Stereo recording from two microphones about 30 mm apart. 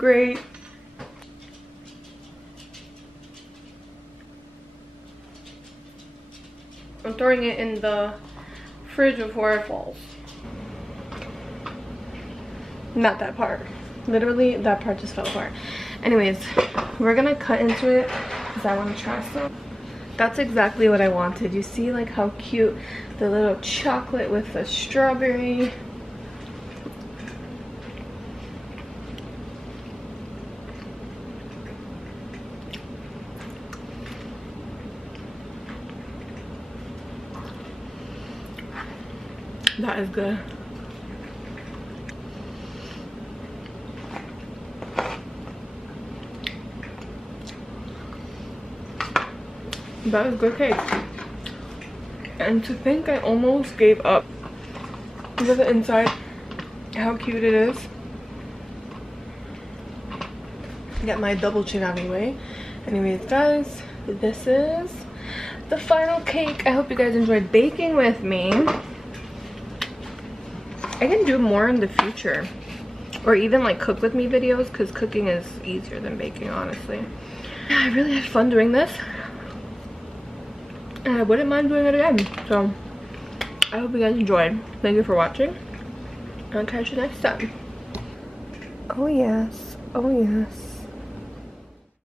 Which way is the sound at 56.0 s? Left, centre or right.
Centre.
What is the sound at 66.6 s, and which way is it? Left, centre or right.
A woman's voice, centre.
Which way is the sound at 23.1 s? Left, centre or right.
Centre.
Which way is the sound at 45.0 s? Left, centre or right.
Centre.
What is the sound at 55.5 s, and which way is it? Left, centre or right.
Speech, centre.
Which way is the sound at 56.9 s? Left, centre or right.
Centre.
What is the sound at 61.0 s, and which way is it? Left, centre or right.
A woman's voice, centre.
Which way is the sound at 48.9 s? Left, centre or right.
Centre.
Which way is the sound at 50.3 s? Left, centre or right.
Centre.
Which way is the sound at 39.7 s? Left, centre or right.
Centre.